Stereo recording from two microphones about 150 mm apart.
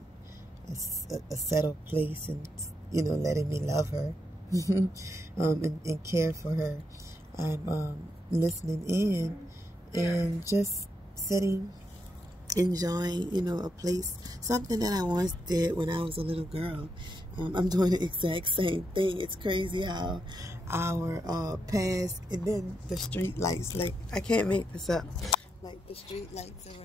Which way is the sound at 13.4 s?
30° right (ahead or behind).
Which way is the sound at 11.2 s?
20° right (ahead or behind).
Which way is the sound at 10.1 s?
20° left (ahead or behind).